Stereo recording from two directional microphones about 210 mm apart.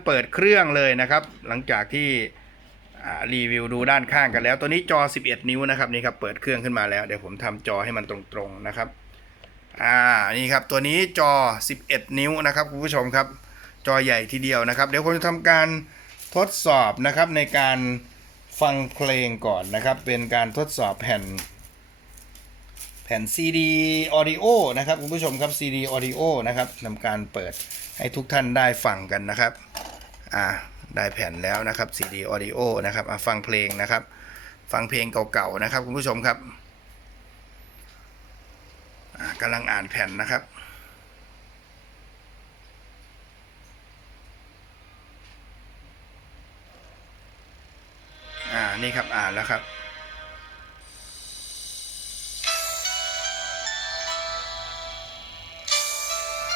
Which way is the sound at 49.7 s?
30° left (ahead or behind).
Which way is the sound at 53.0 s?
25° left (ahead or behind).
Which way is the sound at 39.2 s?
Centre (ahead or behind).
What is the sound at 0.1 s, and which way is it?
Speech, 10° left (ahead or behind).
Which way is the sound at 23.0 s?
25° left (ahead or behind).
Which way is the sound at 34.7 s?
Centre (ahead or behind).